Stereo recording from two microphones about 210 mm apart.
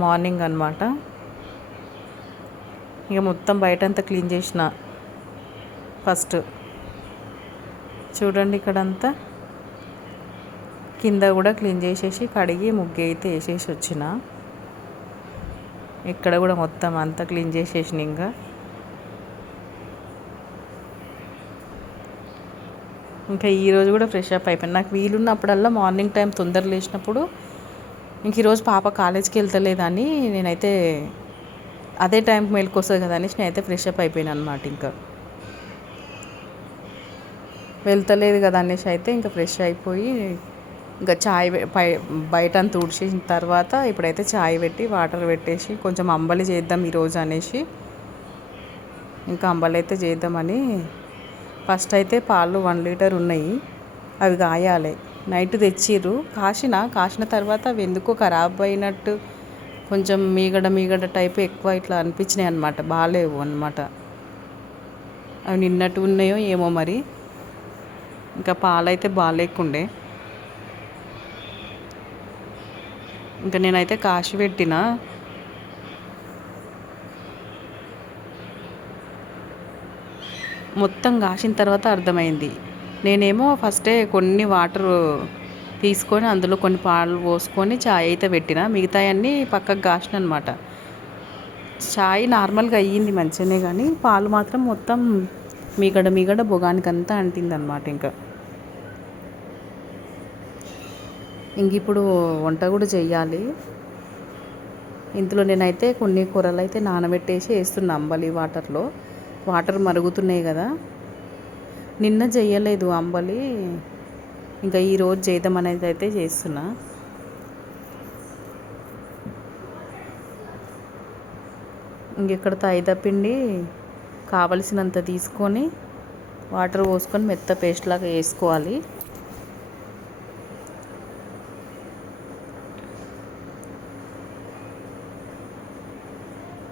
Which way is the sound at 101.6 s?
10° left (ahead or behind).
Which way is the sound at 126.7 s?
10° left (ahead or behind).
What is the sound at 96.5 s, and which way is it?
A woman's voice, 15° left (ahead or behind).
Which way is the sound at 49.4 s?
10° left (ahead or behind).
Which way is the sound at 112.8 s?
10° left (ahead or behind).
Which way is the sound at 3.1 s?
10° left (ahead or behind).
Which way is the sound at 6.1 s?
15° left (ahead or behind).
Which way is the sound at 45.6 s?
10° left (ahead or behind).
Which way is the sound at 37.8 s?
10° left (ahead or behind).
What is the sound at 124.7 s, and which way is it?
Speech, 5° left (ahead or behind).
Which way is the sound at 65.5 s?
5° left (ahead or behind).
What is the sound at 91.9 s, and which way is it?
A woman's voice, 5° left (ahead or behind).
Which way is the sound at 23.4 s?
10° left (ahead or behind).